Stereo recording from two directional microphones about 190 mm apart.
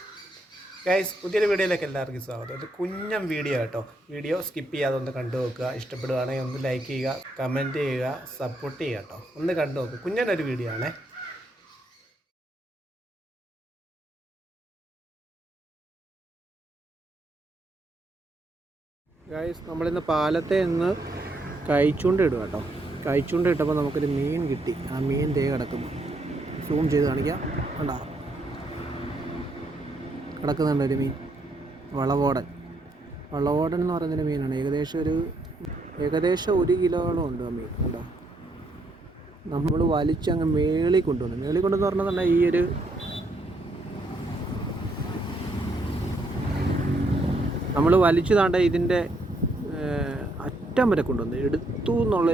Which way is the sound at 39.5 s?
25° right (ahead or behind).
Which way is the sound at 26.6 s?
35° right (ahead or behind).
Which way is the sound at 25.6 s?
30° right (ahead or behind).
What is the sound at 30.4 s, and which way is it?
Speech, 20° right (ahead or behind).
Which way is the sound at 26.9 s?
20° right (ahead or behind).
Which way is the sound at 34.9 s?
25° right (ahead or behind).